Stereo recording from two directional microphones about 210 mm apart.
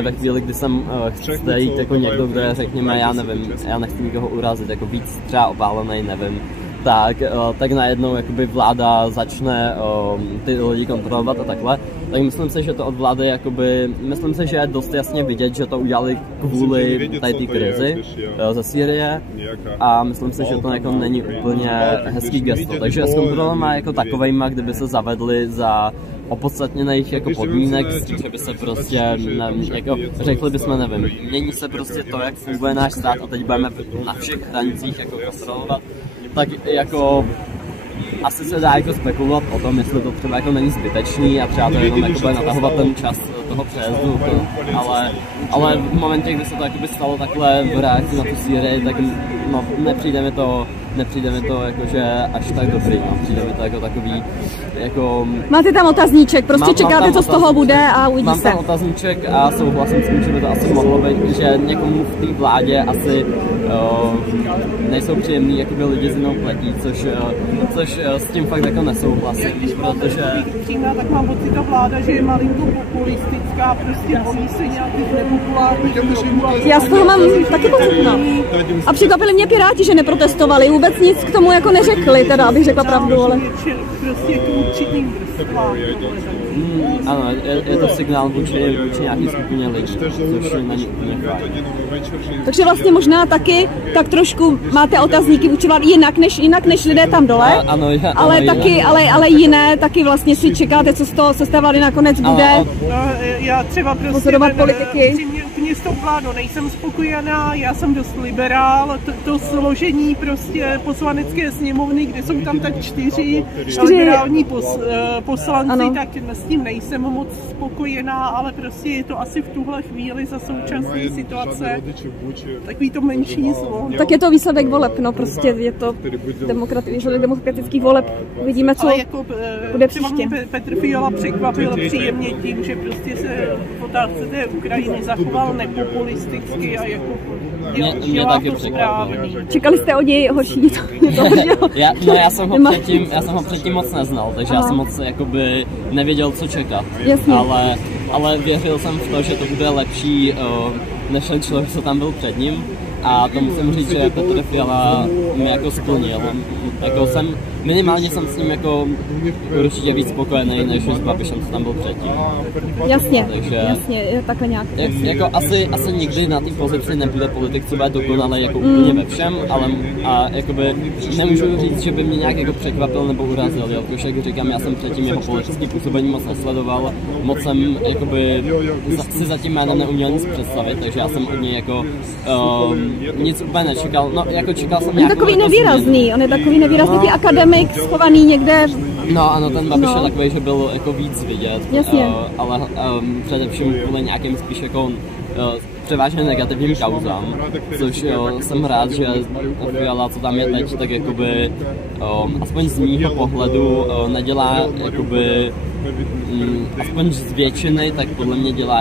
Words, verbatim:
ve chvíli, kdy jsem uh, chce jít jako někdo, kdo je, řekněme, já nevím, já nechci nikoho urazit, jako víc třeba opálený, nevím, tak, uh, tak najednou jakoby vláda začne uh, ty lidi kontrolovat a takhle. Tak myslím si, že to od vlády jakoby, myslím si, že je dost jasně vidět, že to udělali kvůli tady té krizi uh, ze Sýrie a myslím si, že to jako není úplně hezký gesto. Takže s kontrolama jako takovejma, kdyby se zavedly za opodstatněných jako podmínek, že by se prostě, nevím, jako řekli bychom, nevím, mění se prostě to, jak funguje náš stát a teď budeme na všech hranicích jako kontrolovat, tak jako asi se dá jako spekulovat o tom, jestli to třeba jako není zbytečný a třeba to jenom jako bude natahovat ten čas toho přejezdu, ale, ale v momentě, kdy se to jakoby stalo takhle v reakci na tu Sýrii, tak no, nepřijde mi to, nepřijde mi to jakože až tak dobrý, no. Přijde mi to jako takový, jako... Máte tam otazníček, prostě mám, čekáte, mám co z toho bude a uvidí mám se. Mám tam otazníček a souhlasím s tím, že by to asi mohlo být, že někomu v té vládě asi uh, nejsou příjemný jakoby lidi s jinou pletí, což, uh, což uh, s tím fakt jako nesouhlasím, protože... Přímá, tak mám pocit ta vláda, že je malinko populistická, prostě bojí se nějakých nepopulárních kroků. Já z toho mám taky pocit, no. A překvapili mě Piráti, že neprotestovali, vůbec nic k tomu jako neřekli, teda, abych řekla pravdu, ale... Prostě k určitým vrstvám. Hmm, ano, je, je to signál vůči, vůči nějaký skupině lidí, což není úplně fajn. Takže vlastně možná taky tak trošku máte otazníky vůči vládě jinak než, jinak než lidé tam dole, a, ano, já, ale ano, taky, ale, ale jiné, taky vlastně si čekáte, co z toho, co z té vlády nakonec bude. Ano, no, já třeba prostě pozorovat politiky. Mě s tou vládou nejsem spokojená, já jsem dost liberál, to, to složení prostě poslanecké sněmovny, kde jsou tam tak čtyři, čtyři. liberální pos, poslanci, ano. Tak s tím nejsem moc spokojená, ale prostě je to asi v tuhle chvíli za současné situace takový to menší zlo. Tak je to výsledek voleb, no prostě je to demokrati, výsledek demokratických voleb, uvidíme, co jako, bude příště. Petr Fiala překvapil příjemně tím, že prostě se v otázce té Ukrajiny zachoval nepopulisticky a jako dělá, mě, dělá mě to správný. Čekali jste od něj horší něco, něco horšího? Já, no já jsem, ho předtím, já jsem ho předtím moc neznal, takže Aha. já jsem moc jakoby nevěděl, co čekat. Jasně. Ale, ale věřil jsem v to, že to bude lepší uh, než ten člověk, co tam byl před ním. A to musím říct, že Petr Fiala mě jako splnil. Jako jsem, minimálně jsem s ním jako určitě víc spokojený, než s Babišem, co tam byl předtím. Jasně, takže, jasně, je takhle nějak. Jak, jako asi, asi nikdy na té pozici nebude politik, co bude dokonalý jako mm. úplně ve všem, ale a jakoby nemůžu říct, že by mě nějak jako překvapil nebo urazil, jelikož jak říkám, já jsem předtím jeho politické působení moc nesledoval, moc jsem jakoby za, si zatím jménem neuměl nic představit, takže já jsem od něj jako um, nic úplně nečekal, no jako čekal jsem nějakou... On je takový nevýrazný, on je takový nevýrazný no. akademik, schovaný někde... No ano, ten Babiš no. je takový, že byl jako víc vidět, Jasně. Uh, ale um, především kvůli nějakým spíš jako uh, převážně negativním kauzám, což jo, jsem rád, že Fiala, co tam je teď, tak jakoby um, aspoň z mýho pohledu uh, nedělá jakoby um, aspoň z většiny, tak podle mě dělá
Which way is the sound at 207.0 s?
25° left (ahead or behind).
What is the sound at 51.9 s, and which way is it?
Speech, 20° left (ahead or behind).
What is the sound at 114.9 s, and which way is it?
Speech, 15° right (ahead or behind).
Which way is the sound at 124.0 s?
15° left (ahead or behind).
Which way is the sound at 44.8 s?
25° left (ahead or behind).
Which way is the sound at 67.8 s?
20° left (ahead or behind).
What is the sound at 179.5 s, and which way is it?
Speech, 30° left (ahead or behind).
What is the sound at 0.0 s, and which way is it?
Speech, 20° left (ahead or behind).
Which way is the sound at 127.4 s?
10° left (ahead or behind).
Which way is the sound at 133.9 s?
5° right (ahead or behind).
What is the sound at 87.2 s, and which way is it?
Speech, 20° left (ahead or behind).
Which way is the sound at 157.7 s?
25° left (ahead or behind).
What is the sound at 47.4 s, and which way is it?
Speech, 20° left (ahead or behind).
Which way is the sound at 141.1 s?
25° left (ahead or behind).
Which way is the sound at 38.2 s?
20° left (ahead or behind).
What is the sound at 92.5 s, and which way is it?
Speech, 20° left (ahead or behind).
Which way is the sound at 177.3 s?
25° left (ahead or behind).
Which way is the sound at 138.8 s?
10° right (ahead or behind).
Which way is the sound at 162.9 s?
25° left (ahead or behind).